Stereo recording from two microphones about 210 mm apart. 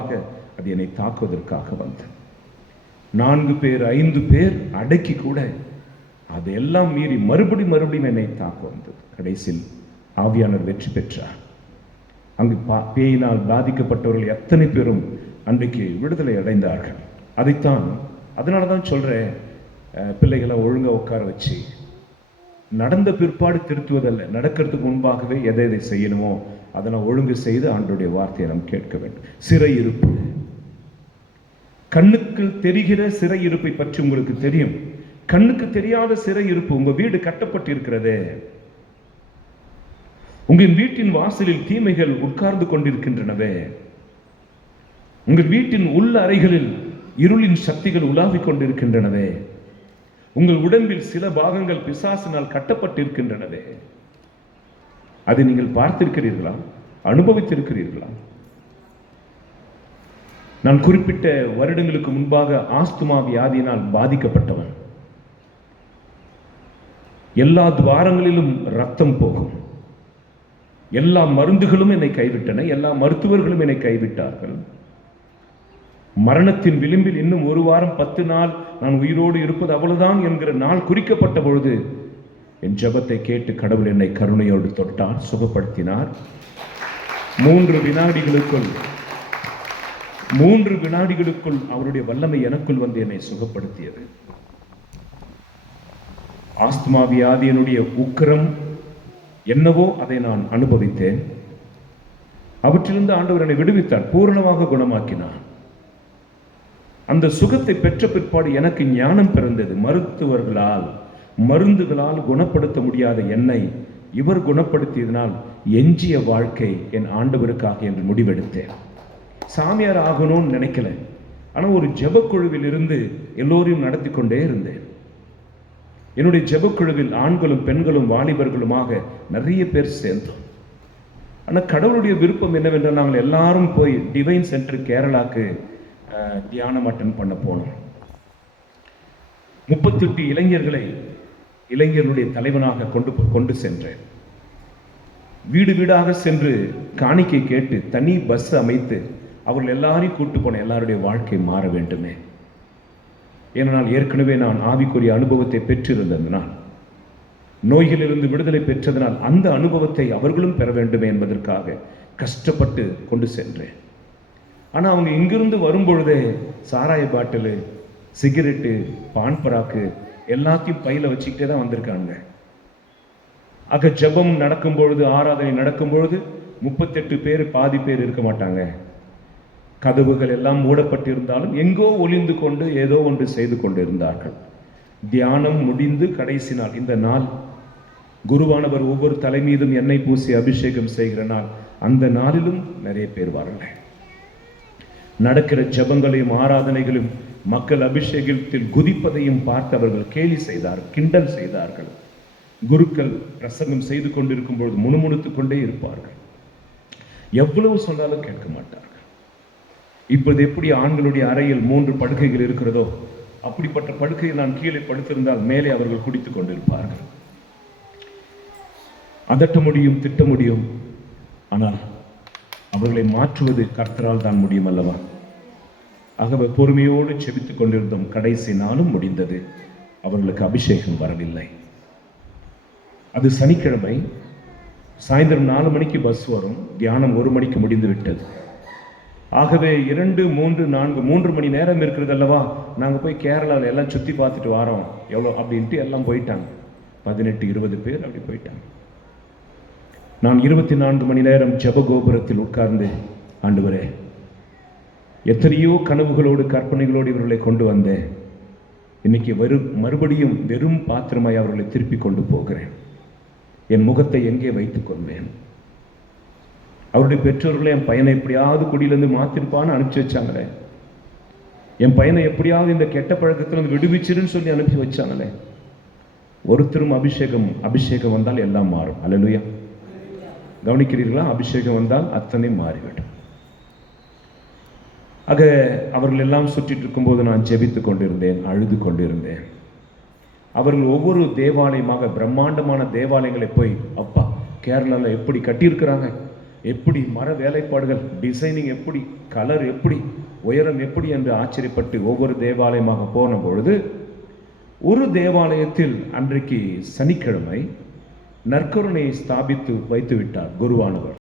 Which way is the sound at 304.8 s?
45° left (ahead or behind).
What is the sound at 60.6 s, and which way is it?
A man's voice, 45° left (ahead or behind).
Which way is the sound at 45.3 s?
45° left (ahead or behind).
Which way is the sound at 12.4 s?
45° left (ahead or behind).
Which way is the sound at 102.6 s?
45° left (ahead or behind).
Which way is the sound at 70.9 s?
45° left (ahead or behind).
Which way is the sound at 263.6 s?
45° left (ahead or behind).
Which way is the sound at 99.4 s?
45° left (ahead or behind).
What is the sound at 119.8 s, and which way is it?
A man's voice, 45° left (ahead or behind).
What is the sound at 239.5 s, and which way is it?
A man's voice, 45° left (ahead or behind).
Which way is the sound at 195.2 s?
45° left (ahead or behind).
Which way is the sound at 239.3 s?
45° left (ahead or behind).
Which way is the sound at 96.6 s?
45° left (ahead or behind).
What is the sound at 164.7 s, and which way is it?
A man's voice, 45° left (ahead or behind).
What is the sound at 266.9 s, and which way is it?
A man's voice, 45° left (ahead or behind).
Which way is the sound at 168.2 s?
45° left (ahead or behind).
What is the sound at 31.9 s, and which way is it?
A man's voice, 45° left (ahead or behind).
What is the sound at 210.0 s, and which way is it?
A man's voice, 45° left (ahead or behind).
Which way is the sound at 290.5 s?
45° left (ahead or behind).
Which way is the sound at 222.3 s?
5° right (ahead or behind).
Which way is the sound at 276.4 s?
45° left (ahead or behind).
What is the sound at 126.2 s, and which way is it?
A man's voice, 45° left (ahead or behind).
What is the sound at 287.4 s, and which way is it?
A man's voice, 45° left (ahead or behind).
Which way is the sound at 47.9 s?
45° left (ahead or behind).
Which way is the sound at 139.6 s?
45° left (ahead or behind).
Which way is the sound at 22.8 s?
45° left (ahead or behind).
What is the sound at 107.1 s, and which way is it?
A man's voice, 45° left (ahead or behind).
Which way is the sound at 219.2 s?
45° left (ahead or behind).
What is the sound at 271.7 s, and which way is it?
A man's voice, 45° left (ahead or behind).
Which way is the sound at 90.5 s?
45° left (ahead or behind).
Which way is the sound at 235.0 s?
45° left (ahead or behind).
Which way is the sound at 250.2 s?
45° left (ahead or behind).